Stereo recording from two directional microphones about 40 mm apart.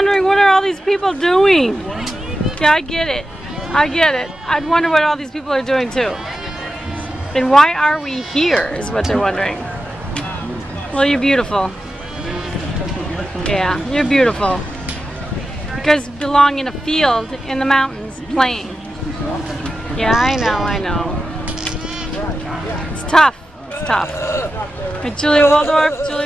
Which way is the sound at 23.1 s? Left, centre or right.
Centre.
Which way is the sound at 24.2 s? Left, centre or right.
Left.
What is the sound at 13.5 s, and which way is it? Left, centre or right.
Speech, centre.